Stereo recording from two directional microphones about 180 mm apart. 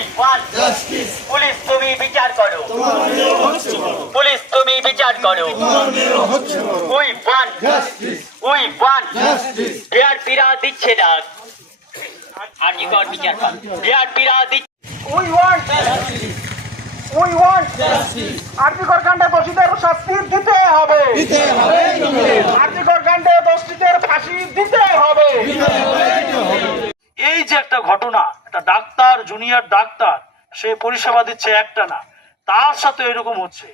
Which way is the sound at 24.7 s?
45° right (ahead or behind).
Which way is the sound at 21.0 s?
40° right (ahead or behind).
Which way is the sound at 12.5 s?
35° left (ahead or behind).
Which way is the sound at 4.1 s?
5° left (ahead or behind).